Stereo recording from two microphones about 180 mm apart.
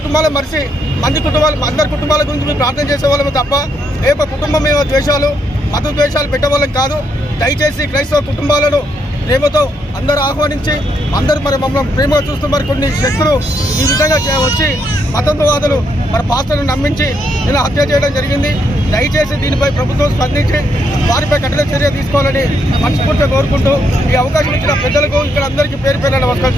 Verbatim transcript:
కుటుంబాలు మరిచి మంది కుటుంబాలు అందరి కుటుంబాల గురించి మేము ప్రార్థన చేసేవాళ్ళము తప్ప ఏ కుటుంబం మీద ద్వేషాలు మత ద్వేషాలు పెట్టేవాళ్ళం కాదు. దయచేసి క్రైస్తవ కుటుంబాలను ప్రేమతో అందరూ ఆహ్వానించి అందరూ మరి మమ్మల్ని ప్రేమగా చూస్తూ మరి కొన్ని శక్తులు ఈ విధంగా వచ్చి మతవాదులు మరి పాస్టర్లను నమ్మించి నేను హత్య చేయడం జరిగింది. దయచేసి దీనిపై ప్రభుత్వం స్పందించి వారిపై కఠిన చర్య తీసుకోవాలని మనస్ఫూర్తిగా కోరుకుంటూ ఈ అవకాశం ఇచ్చిన పెద్దలకు ఇక్కడ అందరికీ పేరు పేరు నమస్కారం.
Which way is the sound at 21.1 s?
20° left (ahead or behind).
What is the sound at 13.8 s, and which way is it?
Speech, 20° left (ahead or behind).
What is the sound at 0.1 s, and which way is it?
Speech, 20° left (ahead or behind).